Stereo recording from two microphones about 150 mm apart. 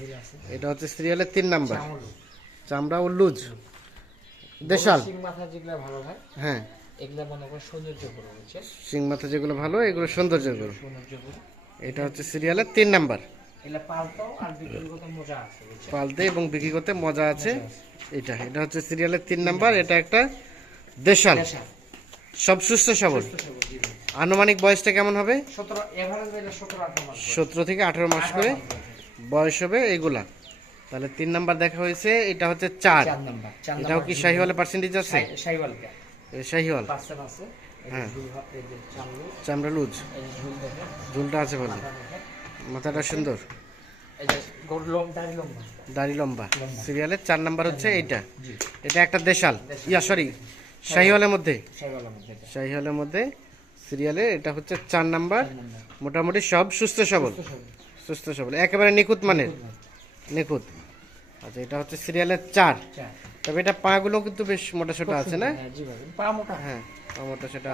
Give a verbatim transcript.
এটা হচ্ছে সিরিয়ালের তিন নাম্বার, চামড়া ও লুজ দেশাল। সিং মাথা যেগুলো ভালো ভাই, হ্যাঁ এগুলো মনে করে সৌন্দর্য গরু হচ্ছে, সিং মাথা যেগুলো ভালো এগুলো সৌন্দর্য গরু, সৌন্দর্য গরু। এটা হচ্ছে সিরিয়ালের তিন নাম্বার। এলা পালতো আর বিক্রি করতে মজা আছে, পালতে এবং বিক্রি করতে মজা আছে। এটা এটা হচ্ছে সিরিয়ালের তিন নাম্বার। এটা একটা দেশাল, সব সুস্থ সবল। আনুমানিক বয়সটা কেমন হবে? সতেরো থেকে আঠারো মাস করে বয়স হবে এগুলা। তাহলে তিন নাম্বার দেখা হয়েছে। এটা হচ্ছে চার নাম্বার। এটাও কি শাহিওয়ালের পার্সেন্টেজ আছে? শাহিওয়াল, শাহিওয়াল আছে, হ্যাঁ চামড়া লুজ, ঝুলটা আছে ভালো, মাথাটা সুন্দর, দাড়ি লম্বা। সিরিয়ালের চার নাম্বার হচ্ছে এইটা। এটা একটা দেশাল, ইয়া সরি শাহিওয়ালের মধ্যে, শাহিওয়ালের মধ্যে সিরিয়ালে। এটা হচ্ছে চার নাম্বার। মোটামুটি সব সুস্থ সবল, সুস্থ সবল, একেবারে নিখুঁত মানের, নিখুঁত। আচ্ছা এটা হচ্ছে সিরিয়ালের চার। তবে এটা পা গুলো কিন্তু বেশ মোটা সোটা আছে না? হ্যাঁ পা মোটা, হ্যাঁ পা মোটা সোটা।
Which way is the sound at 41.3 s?
5° right (ahead or behind).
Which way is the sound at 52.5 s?
5° right (ahead or behind).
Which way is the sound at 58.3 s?
10° right (ahead or behind).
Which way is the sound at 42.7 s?
Centre (ahead or behind).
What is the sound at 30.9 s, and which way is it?
A man's voice, 15° right (ahead or behind).